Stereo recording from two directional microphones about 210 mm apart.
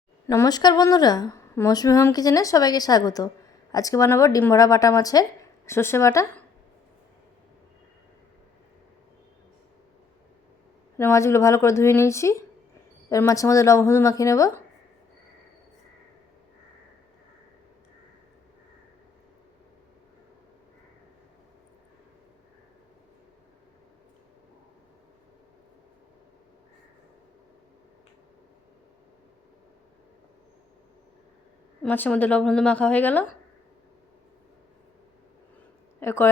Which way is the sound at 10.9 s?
15° left (ahead or behind).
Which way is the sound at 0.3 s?
15° left (ahead or behind).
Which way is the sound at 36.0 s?
10° left (ahead or behind).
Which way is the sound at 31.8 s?
10° left (ahead or behind).